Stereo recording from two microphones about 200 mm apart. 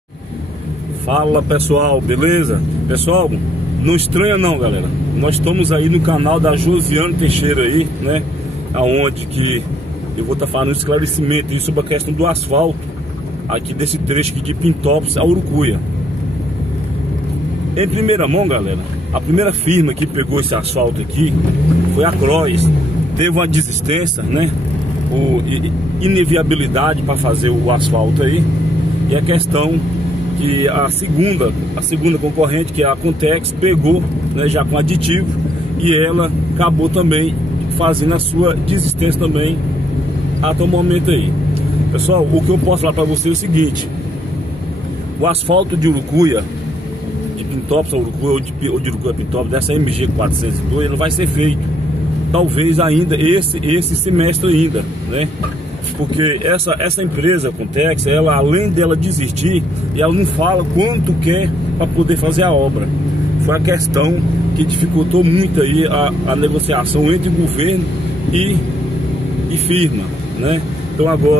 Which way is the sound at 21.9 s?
30° right (ahead or behind).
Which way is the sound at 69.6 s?
30° right (ahead or behind).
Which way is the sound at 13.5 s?
30° right (ahead or behind).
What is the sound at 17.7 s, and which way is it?
Speech, 30° right (ahead or behind).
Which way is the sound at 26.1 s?
30° right (ahead or behind).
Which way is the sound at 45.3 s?
20° right (ahead or behind).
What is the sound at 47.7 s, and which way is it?
Speech, 30° right (ahead or behind).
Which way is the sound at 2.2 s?
35° right (ahead or behind).